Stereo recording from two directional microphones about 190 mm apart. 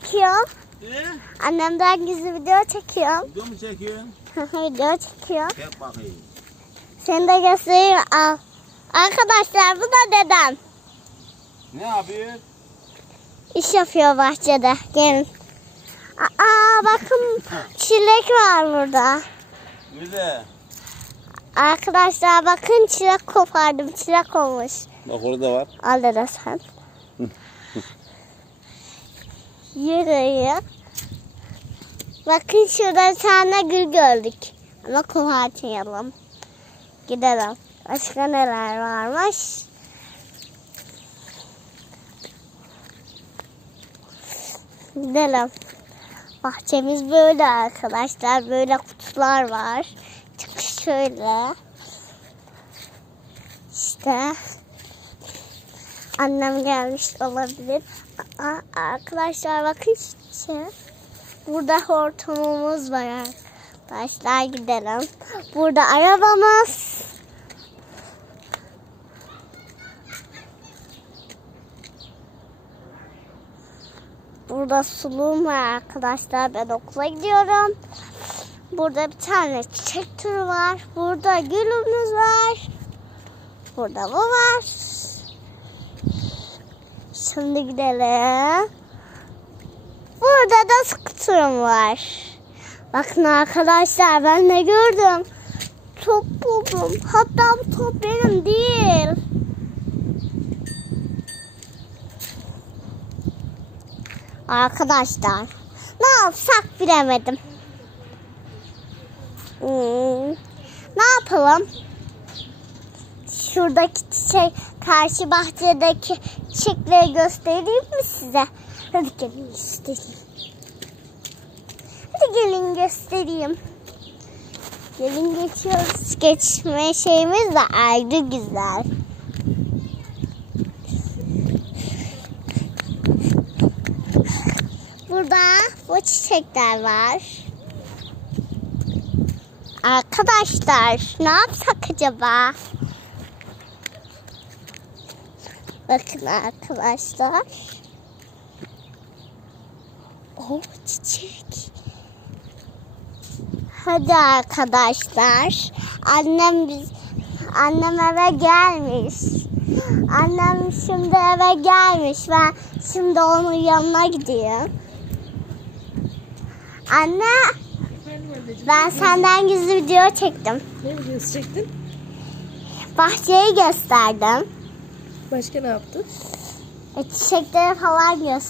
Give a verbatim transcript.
çekiyorum. Ee? Annemden gizli video çekiyorum. Video mu çekiyorsun? Video çekiyorum. Çek bakayım. Seni de göstereyim, al. Arkadaşlar bu da dedem. Ne yapıyor? İş yapıyor bahçede. Gelin. Aa bakın çilek var burada. Güzel. Arkadaşlar bakın çilek kopardım. Çilek olmuş. Bak orada var. Al dede sen. Yürüyün. Bakın şurada bir tane gül gördük. Ama kopartmayalım. Gidelim. Başka neler varmış? Gidelim. Bahçemiz böyle arkadaşlar. Böyle kutular var. Çıkış şöyle. İşte. Annem gelmiş olabilir. Aa, arkadaşlar bakın işte. Burada hortumumuz var arkadaşlar. Gidelim. Burada arabamız. Burada suluğum var arkadaşlar. Ben okula gidiyorum. Burada bir tane çiçek türü var. Burada gülümüz var. Burada bu var. Şimdi gidelim. Burada da skuterim var. Bakın arkadaşlar ben ne gördüm. Top buldum. Hatta bu top benim değil. Arkadaşlar ne yapsak bilemedim. Hmm. Ne yapalım? Şuradaki çiçek, karşı bahçedeki çiçekleri göstereyim mi size? Hadi gelin göstereyim. Hadi gelin göstereyim. Gelin geçiyoruz. Geçme şeyimiz de ayrı güzel. Burada bu çiçekler var. Arkadaşlar ne yapsak acaba? Bakın arkadaşlar. Oh çiçek. Hadi arkadaşlar. Annem biz annem eve gelmiş. Annem şimdi eve gelmiş. Ben şimdi onun yanına gidiyorum. Anne. Ben senden gizli video çektim. Ne videosu çektin? Bahçeyi gösterdim. Başka ne yaptın? E, çiçekleri falan gösterdim.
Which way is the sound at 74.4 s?
10° right (ahead or behind).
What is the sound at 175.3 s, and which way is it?
Speech, 50° left (ahead or behind).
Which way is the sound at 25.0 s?
25° left (ahead or behind).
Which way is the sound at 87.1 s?
15° left (ahead or behind).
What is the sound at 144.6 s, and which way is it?
Horse, 55° right (ahead or behind).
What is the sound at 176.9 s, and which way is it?
Child singing, 25° left (ahead or behind).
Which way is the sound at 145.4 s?
45° left (ahead or behind).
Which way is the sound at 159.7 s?
20° left (ahead or behind).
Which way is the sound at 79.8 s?
Centre (ahead or behind).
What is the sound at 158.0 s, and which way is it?
A child's voice, 10° left (ahead or behind).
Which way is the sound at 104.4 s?
10° left (ahead or behind).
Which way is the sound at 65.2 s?
10° left (ahead or behind).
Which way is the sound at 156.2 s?
20° left (ahead or behind).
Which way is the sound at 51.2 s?
25° left (ahead or behind).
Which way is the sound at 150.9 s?
35° left (ahead or behind).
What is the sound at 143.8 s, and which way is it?
Clip-clop, 50° right (ahead or behind).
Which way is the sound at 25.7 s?
5° left (ahead or behind).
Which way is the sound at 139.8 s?
20° left (ahead or behind).